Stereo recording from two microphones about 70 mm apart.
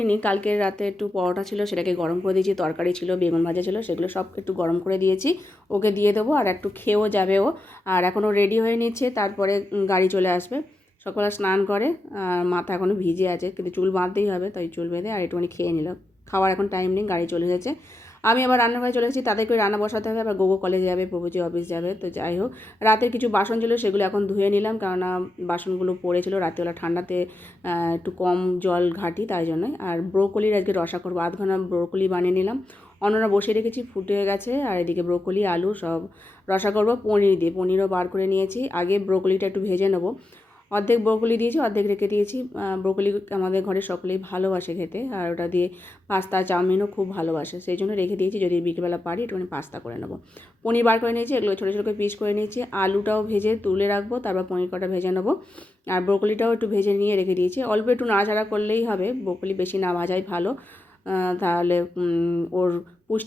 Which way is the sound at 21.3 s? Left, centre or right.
Left.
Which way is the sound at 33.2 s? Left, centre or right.
Left.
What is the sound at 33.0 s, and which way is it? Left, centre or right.
Speech, centre.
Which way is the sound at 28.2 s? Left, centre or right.
Centre.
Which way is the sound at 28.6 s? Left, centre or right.
Left.